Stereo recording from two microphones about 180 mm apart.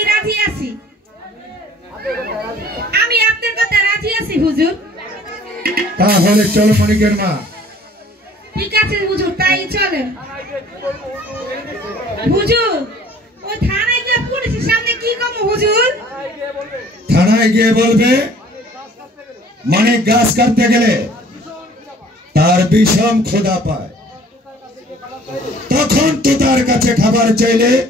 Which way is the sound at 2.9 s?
60° right (ahead or behind).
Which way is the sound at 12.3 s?
60° right (ahead or behind).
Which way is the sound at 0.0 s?
60° right (ahead or behind).